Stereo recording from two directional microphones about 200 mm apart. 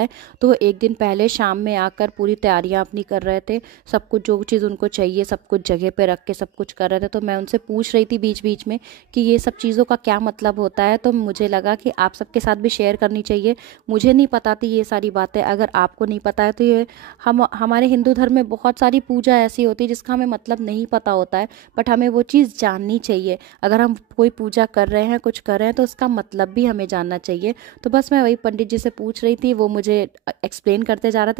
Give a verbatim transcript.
तो एक दिन पहले शाम में आकर पूरी तैयारियां अपनी कर रहे थे, सब कुछ जो चीज़ उनको चाहिए सब कुछ जगह पे रख के सब कुछ कर रहे थे। तो मैं उनसे पूछ रही थी बीच बीच में कि ये सब चीज़ों का क्या मतलब होता है, तो मुझे लगा कि आप सबके साथ भी शेयर करनी चाहिए। मुझे नहीं पता थी ये सारी बातें, अगर आपको नहीं पता है तो ये हम हमारे हिंदू धर्म में बहुत सारी पूजा ऐसी होती है जिसका हमें मतलब नहीं पता होता है, बट हमें वो चीज़ जाननी चाहिए। अगर हम कोई पूजा कर रहे हैं, कुछ कर रहे हैं, तो उसका मतलब भी हमें जानना चाहिए। तो बस मैं वही पंडित जी से पूछ रही थी, वो मुझे एक्सप्लेन करते जा रहे थे।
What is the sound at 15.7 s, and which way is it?
A woman's voice, 55° right (ahead or behind).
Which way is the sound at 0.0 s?
50° right (ahead or behind).